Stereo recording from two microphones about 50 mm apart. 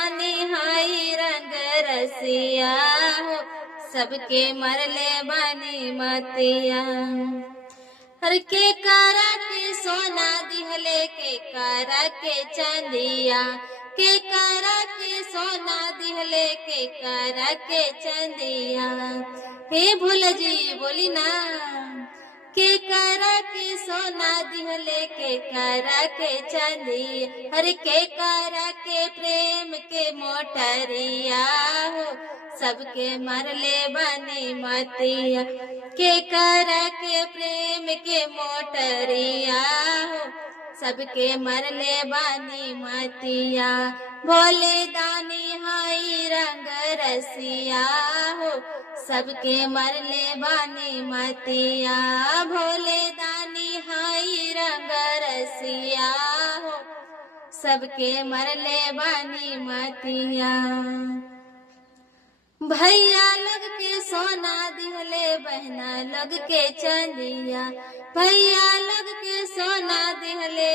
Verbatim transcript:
निहाई रंग रसिया हो, सबके मरले बानी मतिया। हर के कारा के सोना दिहले, के कारा के चंदिया, के कारा के सोना दिहले, के कारा के चंदिया। हे भोला जी बोली ना, के कारा के सोना दिहले, के कारा के चंदिया। हर के कारा के प्रेम के मोटरिया हो, सबके मरले बनी मतिया। के कारा के प्रेम के मोटरिया हो, सबके मरले बानी मतिया। भोले दानी हाई रंग रसिया हो, सबके मरले बानी मतिया। भोले दानी हाई रंग रसिया हो, सबके मरले बानी मतिया। भैया लोग के सोना दिहले, बहना लोग के चंदिया। भैया लोग के सोना दिहले,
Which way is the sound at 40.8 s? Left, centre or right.
Left.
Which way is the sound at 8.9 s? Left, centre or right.
Centre.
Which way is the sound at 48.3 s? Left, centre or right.
Left.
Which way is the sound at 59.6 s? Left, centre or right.
Left.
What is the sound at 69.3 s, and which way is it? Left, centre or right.
Music, centre.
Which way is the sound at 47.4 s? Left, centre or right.
Left.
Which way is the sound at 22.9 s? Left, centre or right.
Left.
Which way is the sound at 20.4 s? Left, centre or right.
Centre.